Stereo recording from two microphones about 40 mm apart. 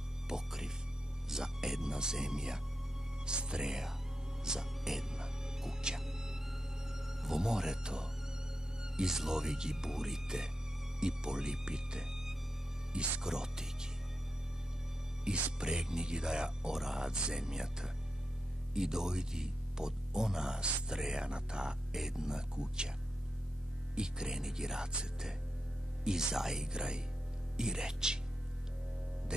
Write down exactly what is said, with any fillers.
покрив за една земја, стреја за една куќа. Во морето излови ги бурите и полипите, искроти ги, испрегни ги да ја ораат земјата и дојди под онаа стреја на таа една куќа и крени ги рацете и заиграј и речи:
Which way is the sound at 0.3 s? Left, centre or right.
Centre.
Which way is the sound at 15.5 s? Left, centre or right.
Centre.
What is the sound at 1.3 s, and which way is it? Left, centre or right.
Speech, centre.